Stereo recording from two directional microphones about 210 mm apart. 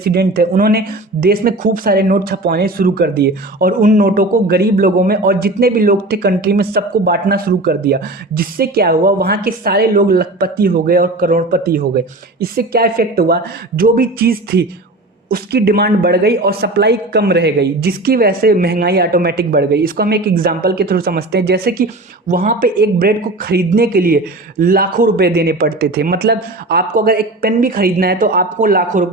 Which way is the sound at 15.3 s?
45° right (ahead or behind).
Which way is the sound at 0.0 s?
45° right (ahead or behind).